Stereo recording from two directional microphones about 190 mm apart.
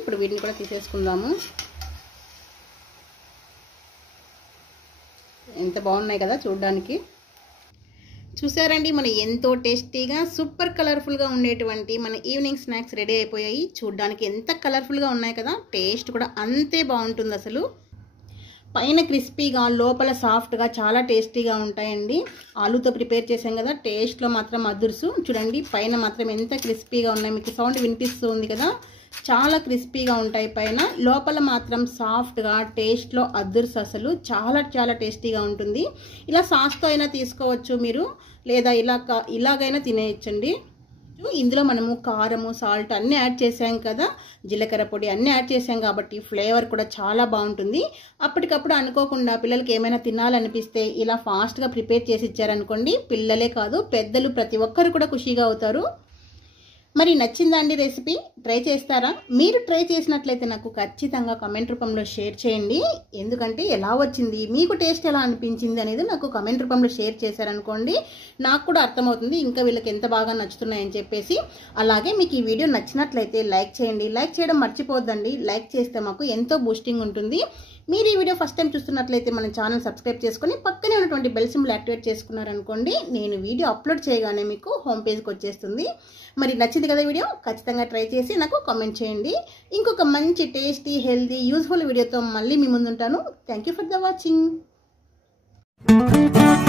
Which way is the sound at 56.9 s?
25° left (ahead or behind).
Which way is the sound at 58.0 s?
25° left (ahead or behind).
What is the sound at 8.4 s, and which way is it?
A woman's voice, 15° left (ahead or behind).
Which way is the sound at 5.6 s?
25° left (ahead or behind).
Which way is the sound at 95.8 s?
Centre (ahead or behind).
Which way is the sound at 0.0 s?
25° left (ahead or behind).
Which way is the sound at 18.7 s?
30° left (ahead or behind).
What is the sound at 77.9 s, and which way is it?
A woman's voice, 25° left (ahead or behind).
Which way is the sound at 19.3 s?
30° left (ahead or behind).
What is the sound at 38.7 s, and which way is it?
A woman's voice, 30° left (ahead or behind).